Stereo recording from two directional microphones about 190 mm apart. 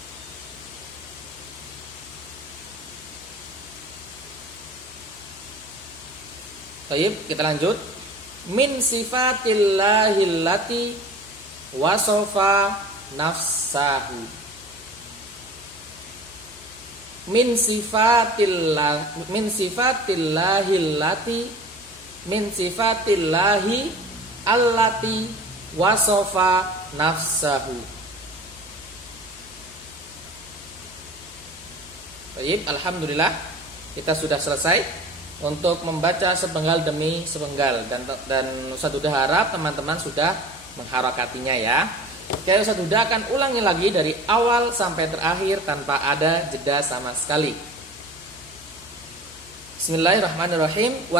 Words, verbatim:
Baik, kita lanjut. Min sifatillahil lati wasofa nafsahu. Min sifatillah min sifatillahil lati min sifatillahi allati wasofa nafsahu. Baik, alhamdulillah kita sudah selesai untuk membaca sepenggal demi sepenggal, dan dan Ustaz Huda harap teman-teman sudah mengharakatinya ya. Oke, Ustaz Huda akan ulangi lagi dari awal sampai terakhir tanpa ada jeda sama sekali. Bismillahirrahmanirrahim.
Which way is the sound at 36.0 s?
15° right (ahead or behind).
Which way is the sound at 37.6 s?
20° right (ahead or behind).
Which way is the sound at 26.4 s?
15° right (ahead or behind).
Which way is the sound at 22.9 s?
25° right (ahead or behind).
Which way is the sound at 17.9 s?
20° right (ahead or behind).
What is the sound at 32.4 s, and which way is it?
Speech, 25° right (ahead or behind).